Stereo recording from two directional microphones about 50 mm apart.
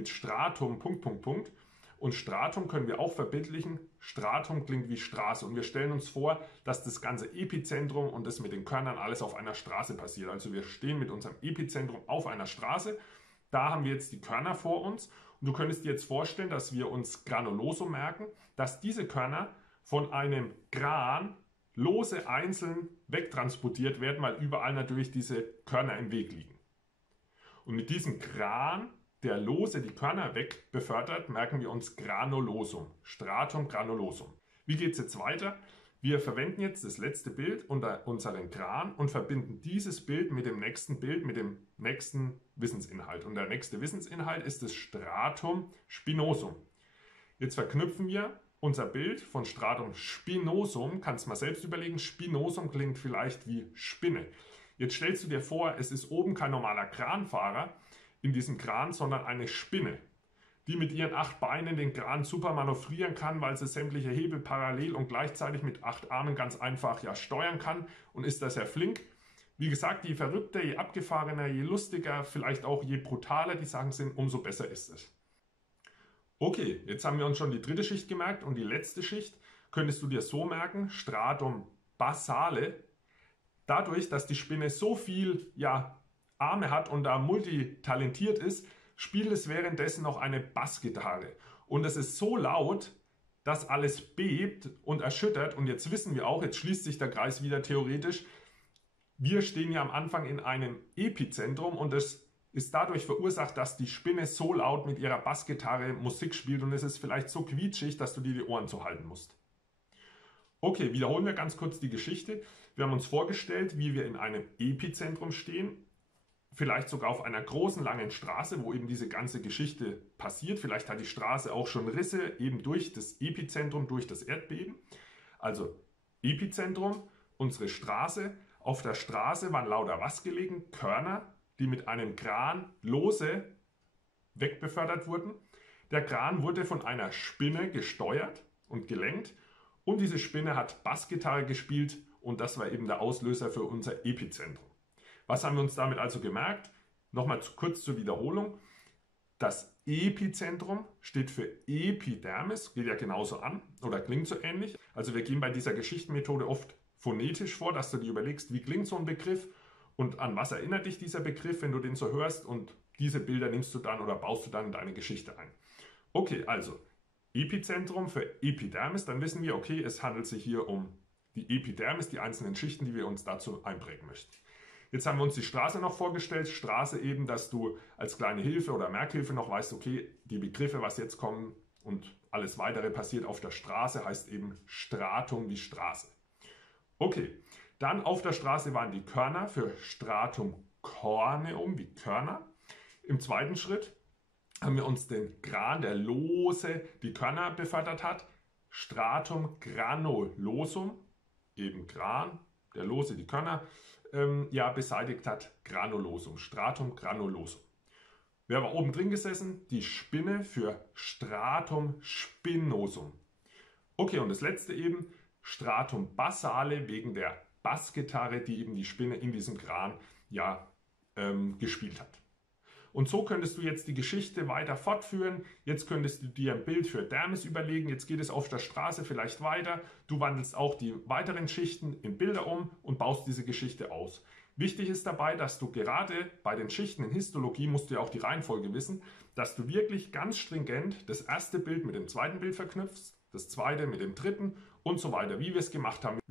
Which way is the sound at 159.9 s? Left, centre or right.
Left.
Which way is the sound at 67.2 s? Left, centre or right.
Left.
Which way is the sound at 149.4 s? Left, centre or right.
Centre.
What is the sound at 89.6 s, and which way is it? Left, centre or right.
Speech, centre.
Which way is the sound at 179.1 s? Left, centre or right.
Left.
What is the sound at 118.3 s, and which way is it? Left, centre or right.
Speech, centre.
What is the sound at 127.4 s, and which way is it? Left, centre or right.
Speech, centre.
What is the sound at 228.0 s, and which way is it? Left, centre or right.
Speech, centre.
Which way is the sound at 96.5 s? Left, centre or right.
Centre.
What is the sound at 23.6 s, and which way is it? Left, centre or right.
Speech, left.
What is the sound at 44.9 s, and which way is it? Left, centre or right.
Speech, centre.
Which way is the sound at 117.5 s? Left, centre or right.
Left.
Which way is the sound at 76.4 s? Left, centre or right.
Left.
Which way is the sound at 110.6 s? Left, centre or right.
Left.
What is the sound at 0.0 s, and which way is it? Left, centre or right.
Speech, left.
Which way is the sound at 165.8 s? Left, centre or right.
Left.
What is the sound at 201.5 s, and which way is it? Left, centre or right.
Speech, centre.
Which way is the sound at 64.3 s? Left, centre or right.
Left.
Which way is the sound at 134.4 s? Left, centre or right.
Left.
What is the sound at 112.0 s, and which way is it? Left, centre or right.
Speech, left.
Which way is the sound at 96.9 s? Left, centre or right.
Left.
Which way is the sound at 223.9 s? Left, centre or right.
Centre.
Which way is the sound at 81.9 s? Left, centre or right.
Centre.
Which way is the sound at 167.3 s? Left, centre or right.
Left.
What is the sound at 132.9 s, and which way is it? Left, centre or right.
Speech, centre.